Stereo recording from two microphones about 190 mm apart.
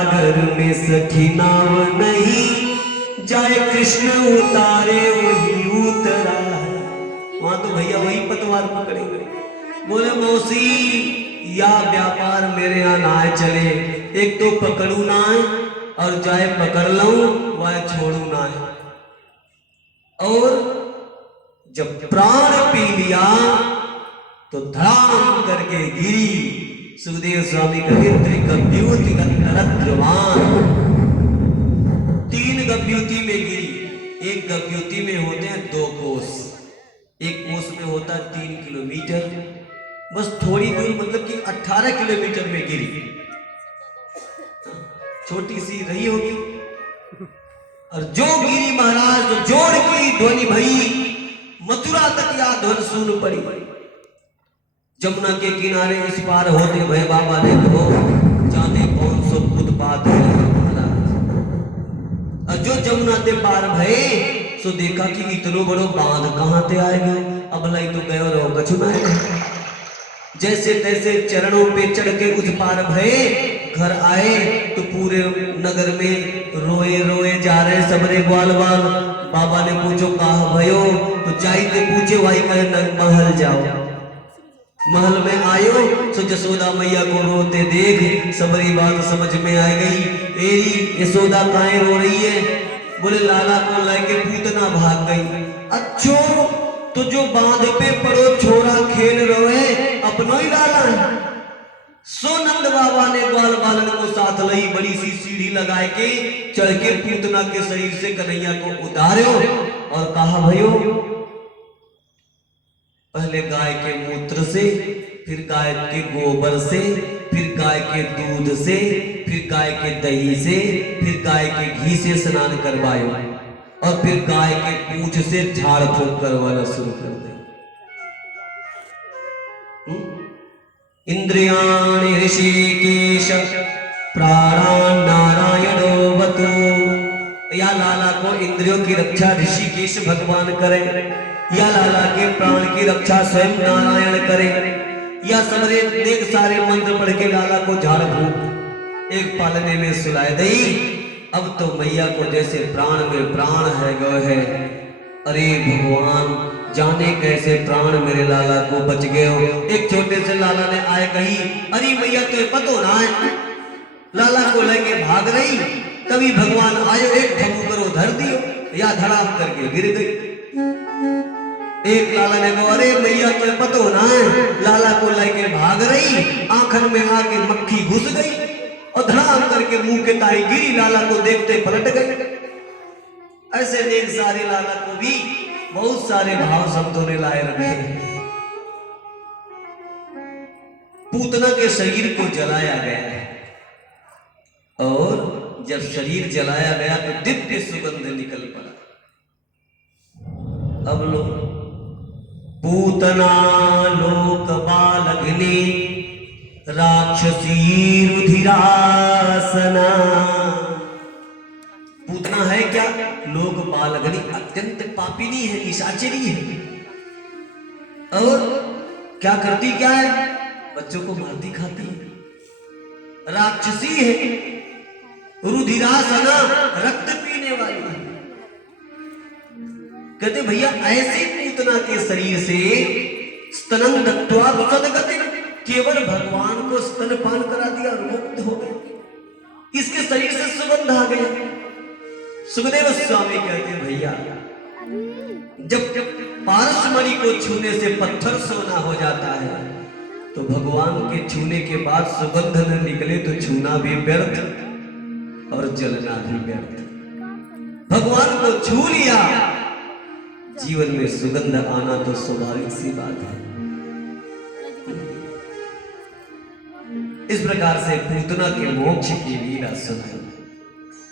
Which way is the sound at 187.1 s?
60° left (ahead or behind).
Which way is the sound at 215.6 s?
50° left (ahead or behind).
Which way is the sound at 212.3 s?
60° left (ahead or behind).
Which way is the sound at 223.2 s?
55° left (ahead or behind).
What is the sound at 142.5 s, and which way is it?
Music, 55° left (ahead or behind).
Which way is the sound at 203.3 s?
60° left (ahead or behind).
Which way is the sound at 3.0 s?
55° left (ahead or behind).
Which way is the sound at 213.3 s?
60° left (ahead or behind).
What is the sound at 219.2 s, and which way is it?
Music, 55° left (ahead or behind).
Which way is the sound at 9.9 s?
55° left (ahead or behind).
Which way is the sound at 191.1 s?
60° left (ahead or behind).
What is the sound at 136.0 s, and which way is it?
Music, 60° left (ahead or behind).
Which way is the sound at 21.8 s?
55° left (ahead or behind).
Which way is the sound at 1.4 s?
55° left (ahead or behind).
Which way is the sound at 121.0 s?
60° left (ahead or behind).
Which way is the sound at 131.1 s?
60° left (ahead or behind).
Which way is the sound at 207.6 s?
60° left (ahead or behind).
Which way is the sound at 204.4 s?
60° left (ahead or behind).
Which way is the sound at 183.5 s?
55° left (ahead or behind).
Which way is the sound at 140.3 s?
60° left (ahead or behind).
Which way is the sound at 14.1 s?
55° left (ahead or behind).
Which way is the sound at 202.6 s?
60° left (ahead or behind).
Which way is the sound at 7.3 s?
60° left (ahead or behind).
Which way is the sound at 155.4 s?
55° left (ahead or behind).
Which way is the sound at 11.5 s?
55° left (ahead or behind).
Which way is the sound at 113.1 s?
60° left (ahead or behind).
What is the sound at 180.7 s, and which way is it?
Speech, 55° left (ahead or behind).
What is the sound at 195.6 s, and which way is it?
A man's voice, 60° left (ahead or behind).